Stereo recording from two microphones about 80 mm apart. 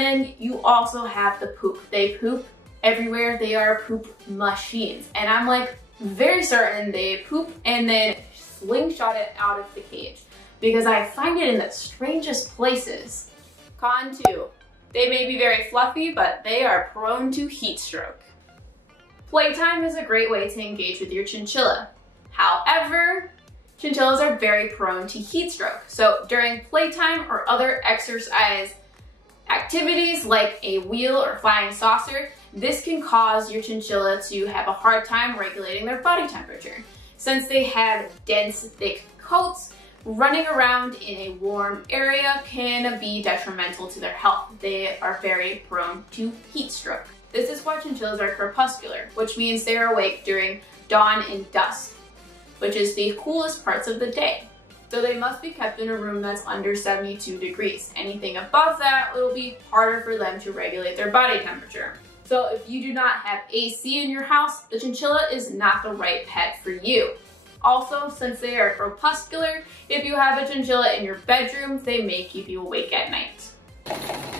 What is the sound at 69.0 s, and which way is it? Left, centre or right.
A woman's voice, centre.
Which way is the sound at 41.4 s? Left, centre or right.
Centre.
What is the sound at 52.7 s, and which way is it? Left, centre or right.
Speech, centre.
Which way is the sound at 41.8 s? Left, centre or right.
Left.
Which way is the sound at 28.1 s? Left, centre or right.
Centre.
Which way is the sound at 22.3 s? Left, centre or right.
Centre.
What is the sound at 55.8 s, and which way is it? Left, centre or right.
A woman's voice, left.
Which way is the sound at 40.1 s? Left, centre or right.
Centre.